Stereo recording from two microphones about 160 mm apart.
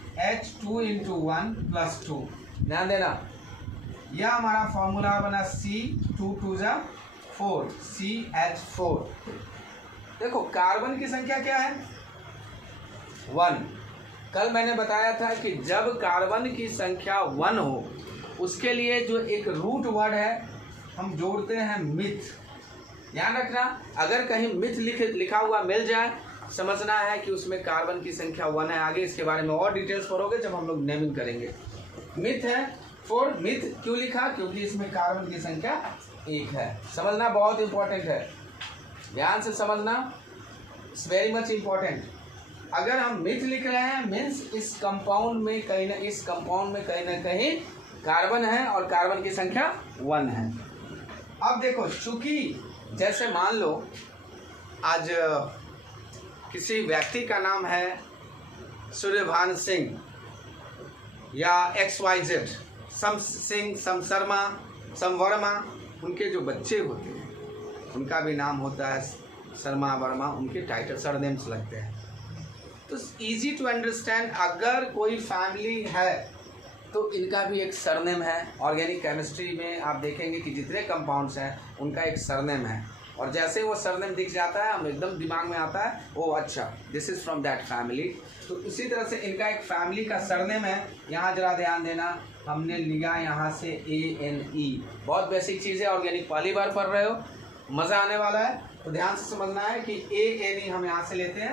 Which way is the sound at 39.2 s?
20° left (ahead or behind).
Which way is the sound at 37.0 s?
20° left (ahead or behind).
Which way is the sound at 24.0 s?
20° left (ahead or behind).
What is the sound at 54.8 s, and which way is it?
Speech, 5° left (ahead or behind).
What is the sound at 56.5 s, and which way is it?
Speech, 10° left (ahead or behind).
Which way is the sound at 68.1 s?
5° left (ahead or behind).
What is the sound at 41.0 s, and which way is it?
Speech, 20° left (ahead or behind).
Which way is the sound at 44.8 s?
25° left (ahead or behind).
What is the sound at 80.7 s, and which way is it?
Speech, 15° left (ahead or behind).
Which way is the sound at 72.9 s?
5° left (ahead or behind).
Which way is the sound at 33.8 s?
20° left (ahead or behind).